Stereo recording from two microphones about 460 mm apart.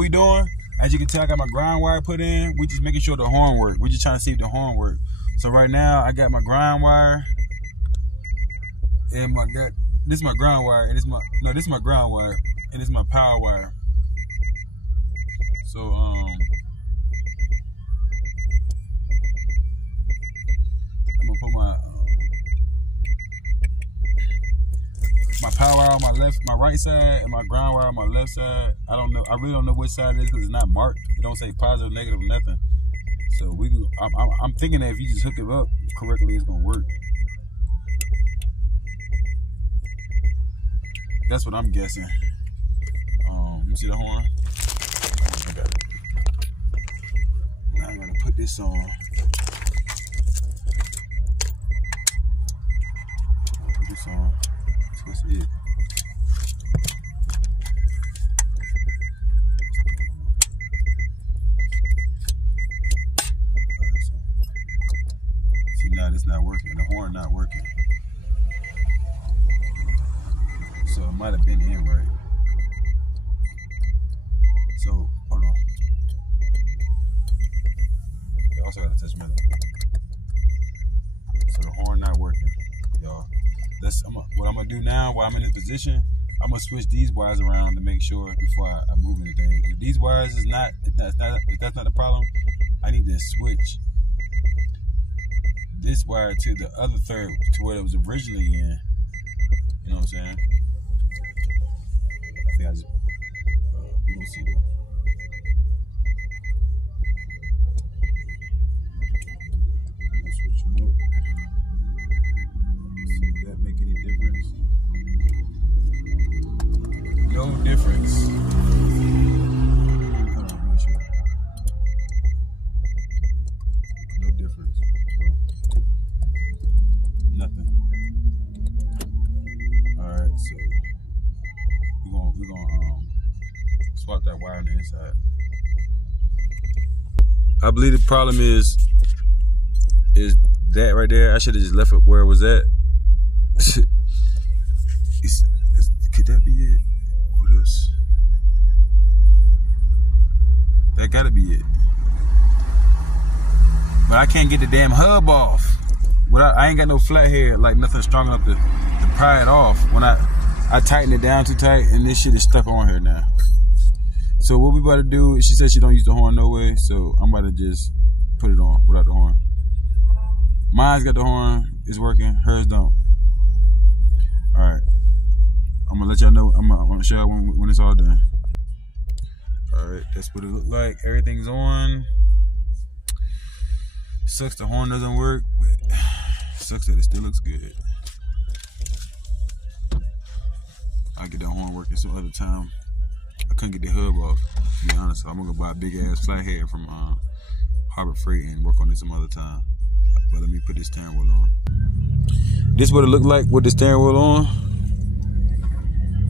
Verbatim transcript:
we doing, as you can tell, I got my ground wire put in. We just making sure the horn work. We just trying to see if the horn work. So right now I got my ground wire and my got this is my ground wire and this is my no this is my ground wire and this is my power wire. So um I'm gonna put my um, my power wire on my left, my right side, and my ground wire on my left side. I don't know. I really don't know which side it is because it's not marked. It don't say positive, negative, nothing. So we can. I'm, I'm, I'm thinking that if you just hook it up correctly, it's gonna work. That's what I'm guessing. Um, let me see the horn. I got it. Now I gotta put this on. Put this on. That's it. See, now it's not working. The horn not working. So it might have been in right. So hold on. I also gotta touch my. So the horn not working, y'all. That's I'm a, what I'm gonna do now while I'm in this position. I'm gonna switch these wires around to make sure before I, I move anything. If these wires is not, if that's not, if that's not a problem, I need to switch this wire to the other third to where it was originally in. You know what I'm saying? I think I just uh, we don't see that. Switch them up. See if that make any difference. No difference. Hold on, make sure. No difference. Oh. Nothing. Alright, so we're gonna we're gonna um swap that wire on the inside. I believe the problem is is that right there. I should have just left it where it was at. It's, it's, could that be it? What else? That gotta be it. But I can't get the damn hub off. Without, I ain't got no flathead, like nothing strong enough to, to pry it off. When I I tighten it down too tight, and this shit is stuck on here now. So what we about to do? She said she don't use the horn no way, so I'm about to just put it on without the horn. Mine's got the horn, it's working. Hers don't. All right, I'm gonna let y'all know. I'm gonna, I'm gonna show y'all when, when it's all done. All right, that's what it look like. Everything's on. Sucks the horn doesn't work, but sucks that it still looks good. I'll get that horn working some other time. I couldn't get the hub off, to be honest. So I'm gonna go buy a big ass flathead from uh, Harbor Freight and work on it some other time. But let me put this steering wheel on. This is what it looked like with the steering wheel on.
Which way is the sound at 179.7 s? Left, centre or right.
Right.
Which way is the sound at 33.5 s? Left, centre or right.
Right.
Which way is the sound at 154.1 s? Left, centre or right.
Right.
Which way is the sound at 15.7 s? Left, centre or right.
Right.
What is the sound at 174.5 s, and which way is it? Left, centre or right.
Speech, right.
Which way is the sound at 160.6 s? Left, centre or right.
Right.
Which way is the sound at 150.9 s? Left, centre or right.
Right.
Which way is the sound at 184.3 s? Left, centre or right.
Right.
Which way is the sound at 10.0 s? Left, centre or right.
Right.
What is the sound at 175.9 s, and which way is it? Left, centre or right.
Speech, right.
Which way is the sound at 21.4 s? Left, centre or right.
Right.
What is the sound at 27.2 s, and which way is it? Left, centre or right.
Speech, right.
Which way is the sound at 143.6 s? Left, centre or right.
Right.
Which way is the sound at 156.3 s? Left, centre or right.
Right.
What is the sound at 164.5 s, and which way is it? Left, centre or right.
Speech, right.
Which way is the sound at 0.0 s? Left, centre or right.
Right.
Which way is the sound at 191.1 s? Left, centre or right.
Right.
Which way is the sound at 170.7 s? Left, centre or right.
Right.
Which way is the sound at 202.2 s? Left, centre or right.
Right.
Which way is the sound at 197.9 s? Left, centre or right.
Right.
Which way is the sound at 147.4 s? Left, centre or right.
Right.